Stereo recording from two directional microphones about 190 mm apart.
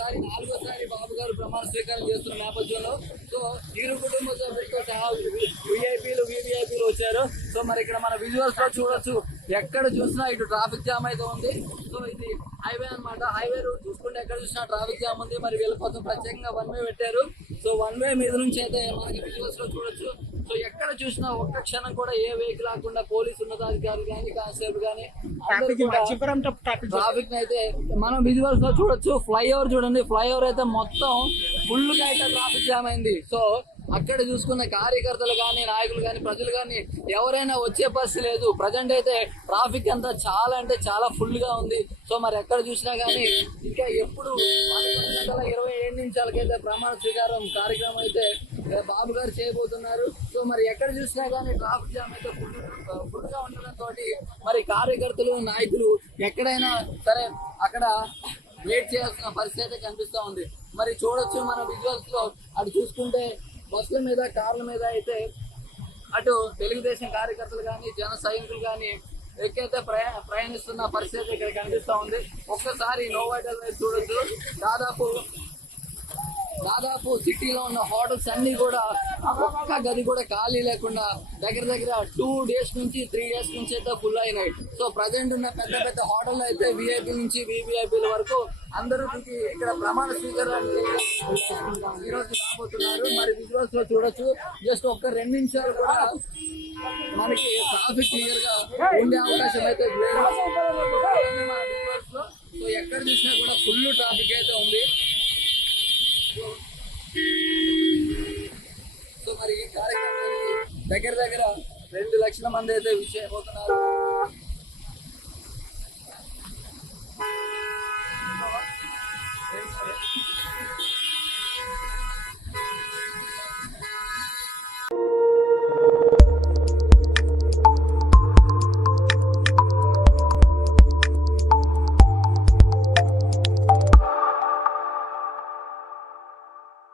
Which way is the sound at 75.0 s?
30° right (ahead or behind).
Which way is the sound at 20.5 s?
35° right (ahead or behind).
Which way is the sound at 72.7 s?
10° right (ahead or behind).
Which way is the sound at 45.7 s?
40° left (ahead or behind).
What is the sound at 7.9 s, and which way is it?
A man's voice, 35° right (ahead or behind).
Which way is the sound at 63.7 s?
50° left (ahead or behind).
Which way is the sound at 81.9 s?
35° right (ahead or behind).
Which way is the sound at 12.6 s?
25° right (ahead or behind).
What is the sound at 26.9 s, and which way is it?
A man's voice, 35° right (ahead or behind).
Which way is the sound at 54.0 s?
25° right (ahead or behind).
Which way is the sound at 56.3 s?
25° right (ahead or behind).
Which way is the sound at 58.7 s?
Centre (ahead or behind).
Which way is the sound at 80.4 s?
50° right (ahead or behind).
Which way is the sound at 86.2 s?
65° right (ahead or behind).